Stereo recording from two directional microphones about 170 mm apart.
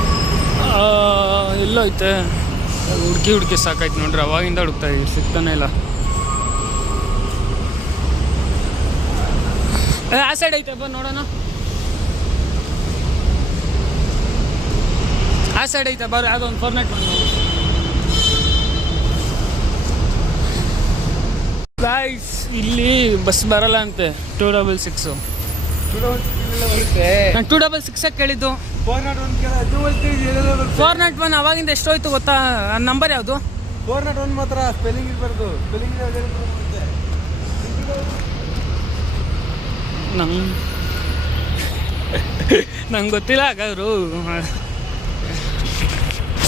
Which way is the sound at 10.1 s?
15° right (ahead or behind).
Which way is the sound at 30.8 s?
25° right (ahead or behind).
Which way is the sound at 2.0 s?
10° right (ahead or behind).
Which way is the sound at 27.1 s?
20° right (ahead or behind).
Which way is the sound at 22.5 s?
35° right (ahead or behind).